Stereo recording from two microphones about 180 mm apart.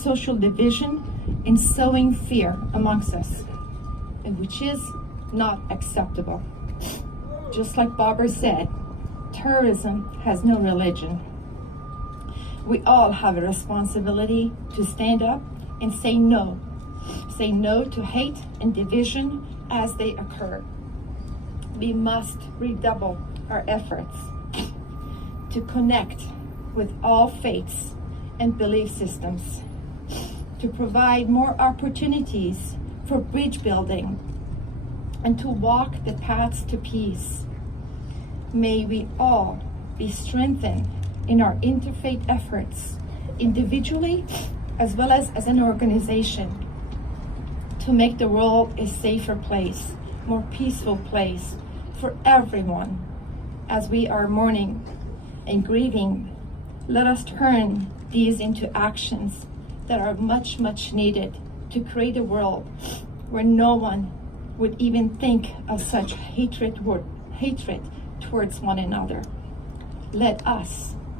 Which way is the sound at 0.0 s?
45° left (ahead or behind).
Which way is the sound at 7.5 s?
45° left (ahead or behind).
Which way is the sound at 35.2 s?
45° left (ahead or behind).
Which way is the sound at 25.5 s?
45° left (ahead or behind).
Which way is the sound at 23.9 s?
50° left (ahead or behind).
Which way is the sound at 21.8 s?
45° left (ahead or behind).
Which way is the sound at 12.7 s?
45° left (ahead or behind).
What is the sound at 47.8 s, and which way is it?
A woman's voice, 45° left (ahead or behind).